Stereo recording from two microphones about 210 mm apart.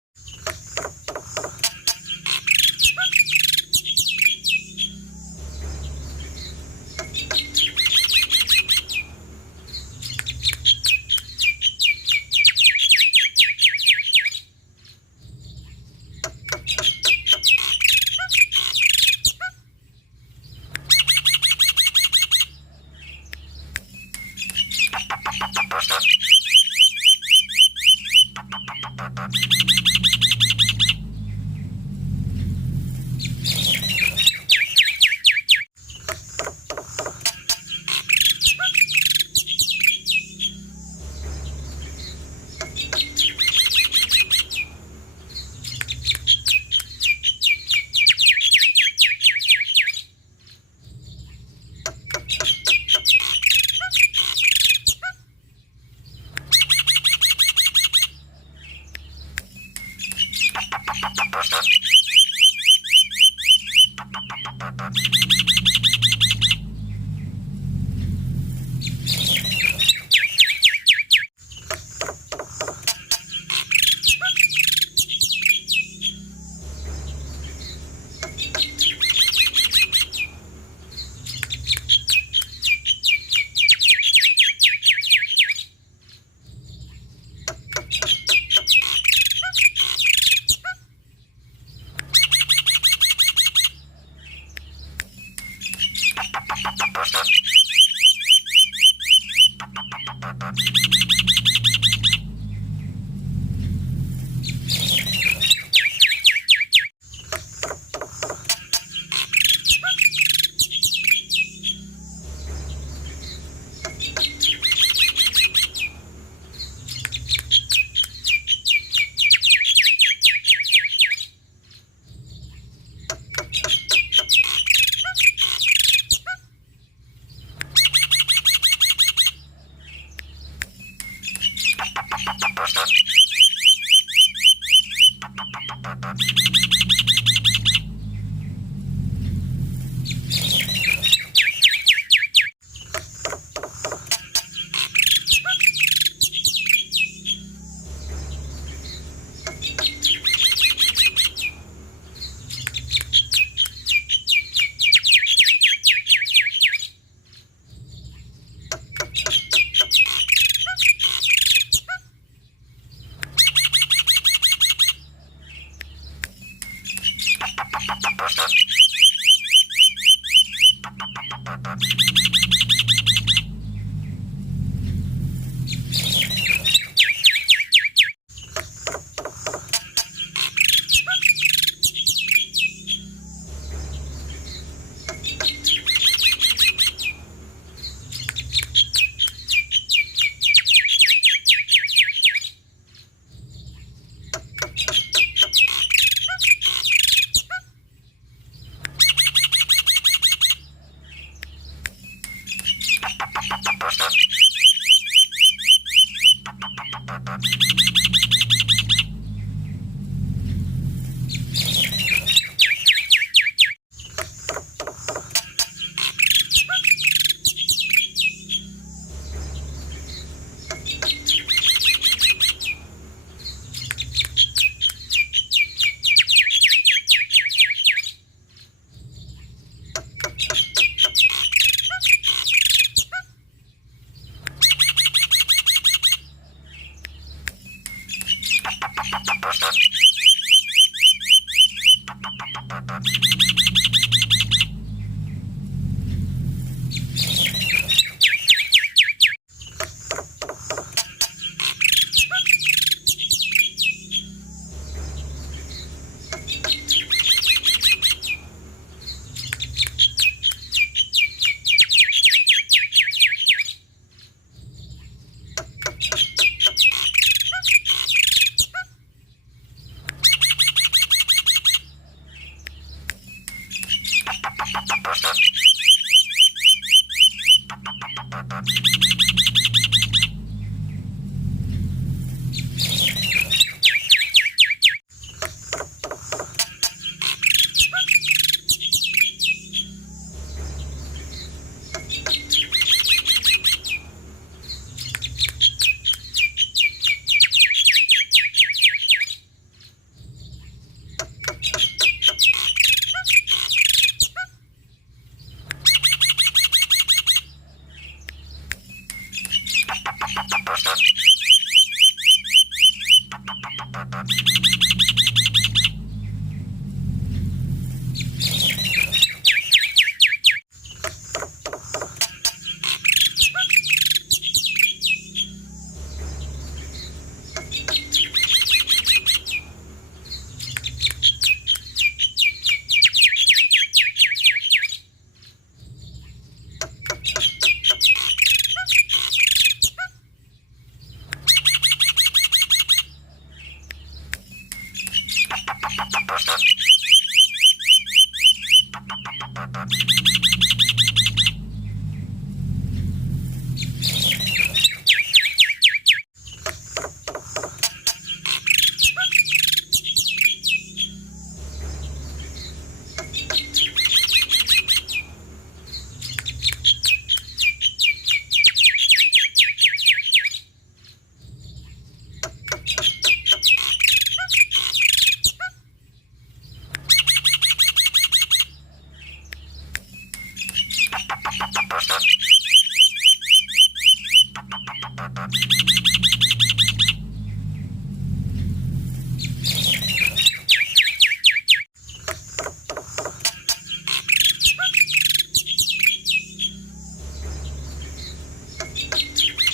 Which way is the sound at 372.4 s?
15° left (ahead or behind).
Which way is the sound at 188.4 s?
55° left (ahead or behind).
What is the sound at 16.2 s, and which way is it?
Tick-tock, 15° left (ahead or behind).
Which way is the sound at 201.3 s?
55° left (ahead or behind).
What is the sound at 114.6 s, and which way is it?
Bird, 15° right (ahead or behind).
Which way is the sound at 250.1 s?
15° right (ahead or behind).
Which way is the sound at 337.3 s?
15° left (ahead or behind).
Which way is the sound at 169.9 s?
Centre (ahead or behind).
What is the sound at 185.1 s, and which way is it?
Bird, 15° right (ahead or behind).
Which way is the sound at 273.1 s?
55° left (ahead or behind).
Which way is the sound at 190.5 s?
10° left (ahead or behind).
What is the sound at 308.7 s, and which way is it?
Bird, 55° left (ahead or behind).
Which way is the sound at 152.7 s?
55° left (ahead or behind).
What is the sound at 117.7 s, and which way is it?
Bird, 55° left (ahead or behind).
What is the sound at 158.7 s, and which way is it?
Tick-tock, 15° left (ahead or behind).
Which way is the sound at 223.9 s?
55° left (ahead or behind).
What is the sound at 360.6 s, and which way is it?
Bird, 40° left (ahead or behind).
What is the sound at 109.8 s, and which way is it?
Bird, 10° right (ahead or behind).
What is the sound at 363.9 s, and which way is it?
Bird, 15° right (ahead or behind).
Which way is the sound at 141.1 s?
Centre (ahead or behind).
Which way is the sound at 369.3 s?
10° left (ahead or behind).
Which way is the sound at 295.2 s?
55° left (ahead or behind).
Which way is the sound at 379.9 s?
55° left (ahead or behind).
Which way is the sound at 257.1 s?
15° right (ahead or behind).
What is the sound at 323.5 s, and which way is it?
Bird, 15° right (ahead or behind).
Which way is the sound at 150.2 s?
15° right (ahead or behind).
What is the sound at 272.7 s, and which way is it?
Chirp, 55° left (ahead or behind).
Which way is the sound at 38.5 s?
10° right (ahead or behind).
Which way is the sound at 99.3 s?
Centre (ahead or behind).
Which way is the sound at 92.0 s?
15° left (ahead or behind).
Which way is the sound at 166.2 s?
55° left (ahead or behind).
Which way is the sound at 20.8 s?
15° left (ahead or behind).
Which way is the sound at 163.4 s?
10° left (ahead or behind).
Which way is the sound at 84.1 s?
10° left (ahead or behind).